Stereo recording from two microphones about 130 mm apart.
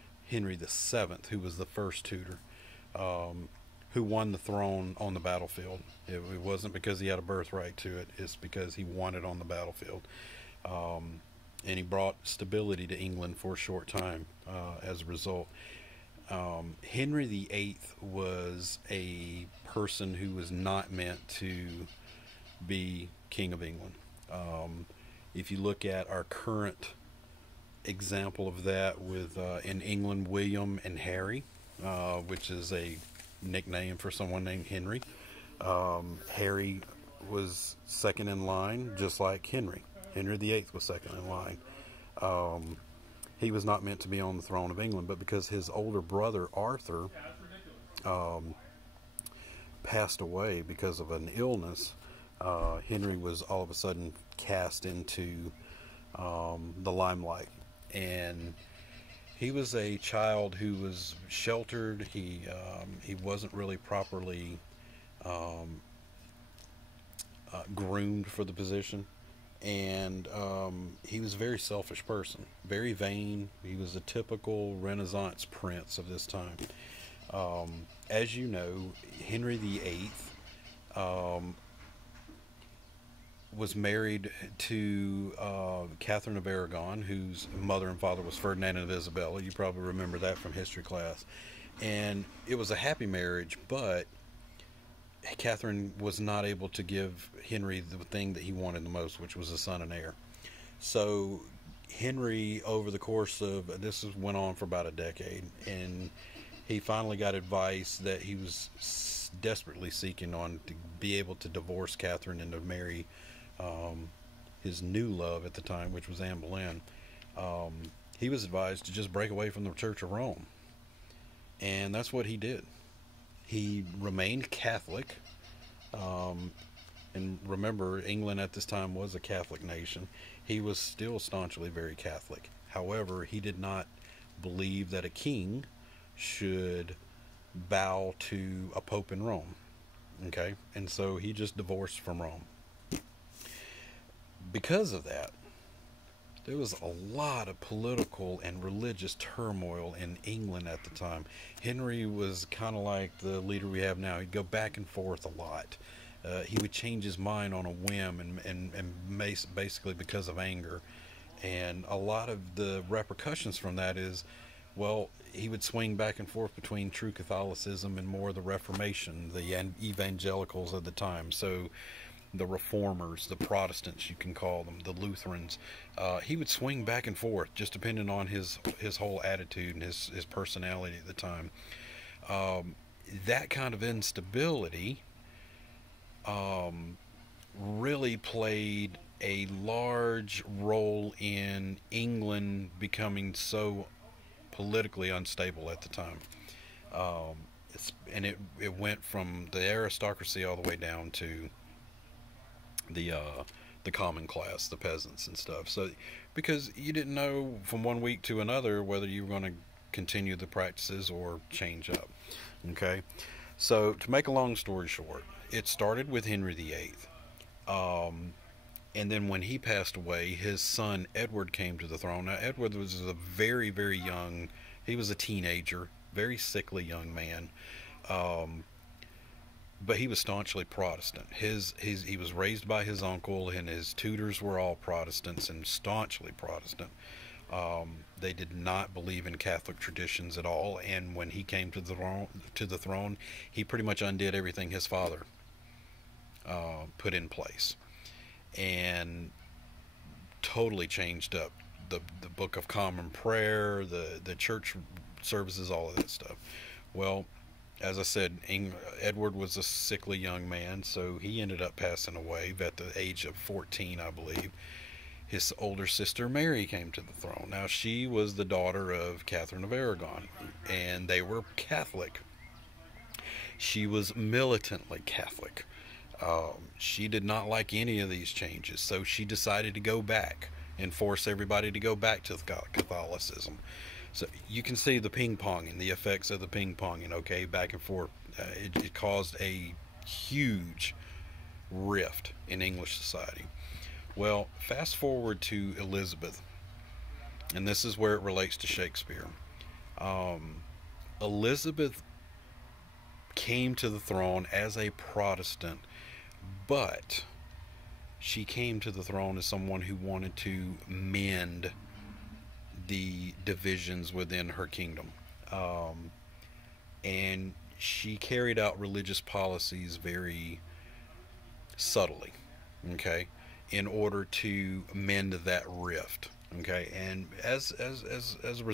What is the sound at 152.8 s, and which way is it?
Speech, 15° left (ahead or behind).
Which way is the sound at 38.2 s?
20° right (ahead or behind).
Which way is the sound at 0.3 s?
5° left (ahead or behind).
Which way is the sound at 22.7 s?
85° right.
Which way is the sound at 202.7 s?
5° left (ahead or behind).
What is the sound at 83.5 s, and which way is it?
Speech, centre (ahead or behind).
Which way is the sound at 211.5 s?
10° left (ahead or behind).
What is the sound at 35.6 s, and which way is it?
Speech, 40° left (ahead or behind).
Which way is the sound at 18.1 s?
5° left (ahead or behind).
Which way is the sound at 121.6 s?
10° left (ahead or behind).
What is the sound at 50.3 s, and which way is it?
Speech, 20° right (ahead or behind).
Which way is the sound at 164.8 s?
5° left (ahead or behind).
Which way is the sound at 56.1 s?
15° right (ahead or behind).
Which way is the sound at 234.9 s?
Centre (ahead or behind).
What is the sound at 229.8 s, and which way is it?
Speech, 5° left (ahead or behind).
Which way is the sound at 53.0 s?
30° right (ahead or behind).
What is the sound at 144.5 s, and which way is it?
Speech, centre (ahead or behind).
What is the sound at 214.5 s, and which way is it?
Speech, centre (ahead or behind).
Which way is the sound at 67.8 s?
Centre (ahead or behind).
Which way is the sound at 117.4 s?
Centre (ahead or behind).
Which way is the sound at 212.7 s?
5° right (ahead or behind).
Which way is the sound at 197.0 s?
25° left (ahead or behind).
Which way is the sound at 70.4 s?
15° left (ahead or behind).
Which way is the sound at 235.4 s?
Centre (ahead or behind).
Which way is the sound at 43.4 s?
15° right (ahead or behind).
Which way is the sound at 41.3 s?
20° right (ahead or behind).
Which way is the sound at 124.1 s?
Centre (ahead or behind).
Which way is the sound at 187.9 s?
Centre (ahead or behind).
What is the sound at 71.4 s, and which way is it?
Speech, centre (ahead or behind).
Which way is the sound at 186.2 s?
5° left (ahead or behind).